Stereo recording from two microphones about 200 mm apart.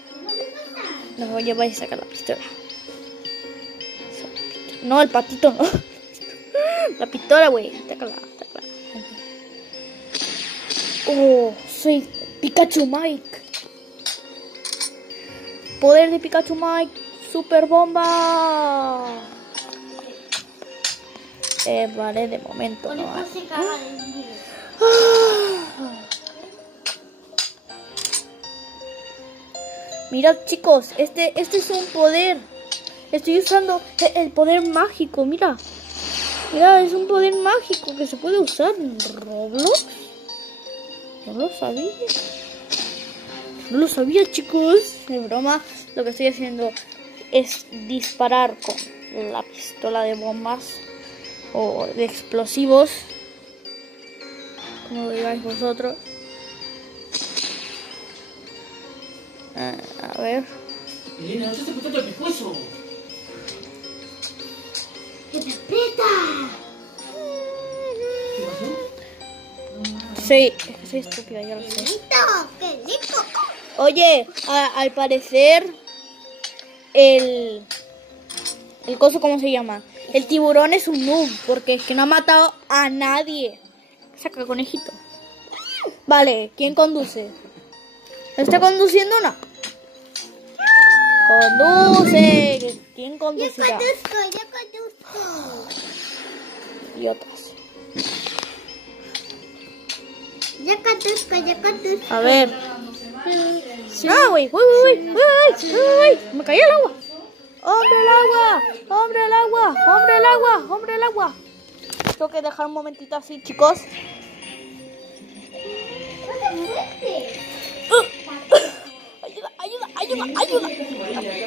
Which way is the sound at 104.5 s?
15° left (ahead or behind).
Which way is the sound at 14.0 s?
20° left (ahead or behind).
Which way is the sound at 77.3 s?
Centre (ahead or behind).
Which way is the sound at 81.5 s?
20° left (ahead or behind).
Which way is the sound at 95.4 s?
15° left (ahead or behind).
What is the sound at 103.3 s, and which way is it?
A child's voice, 75° left (ahead or behind).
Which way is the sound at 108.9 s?
25° left (ahead or behind).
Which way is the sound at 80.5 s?
15° left (ahead or behind).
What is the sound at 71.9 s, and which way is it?
A child's voice, 75° left (ahead or behind).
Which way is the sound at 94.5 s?
50° left (ahead or behind).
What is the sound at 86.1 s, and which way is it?
A woman's voice, 15° left (ahead or behind).